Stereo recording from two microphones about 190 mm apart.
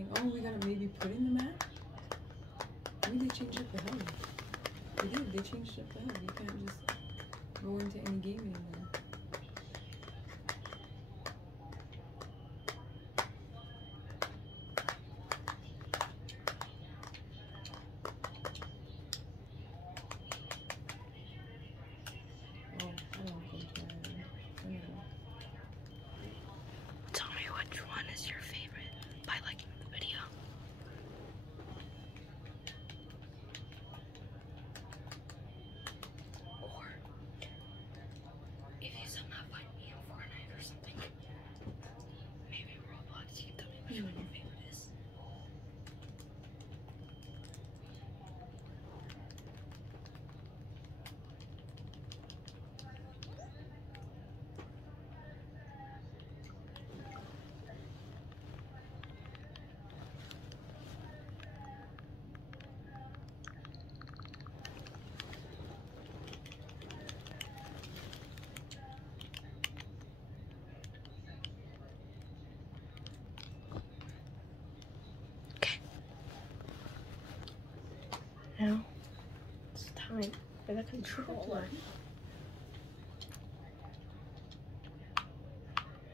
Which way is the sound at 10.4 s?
15° left (ahead or behind).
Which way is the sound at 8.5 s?
15° left (ahead or behind).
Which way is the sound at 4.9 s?
10° left (ahead or behind).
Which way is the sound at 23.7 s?
10° left (ahead or behind).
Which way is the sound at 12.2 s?
15° left (ahead or behind).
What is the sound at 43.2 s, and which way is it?
Whispering, 5° left (ahead or behind).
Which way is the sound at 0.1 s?
15° left (ahead or behind).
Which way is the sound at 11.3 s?
15° left (ahead or behind).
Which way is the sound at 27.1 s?
5° right (ahead or behind).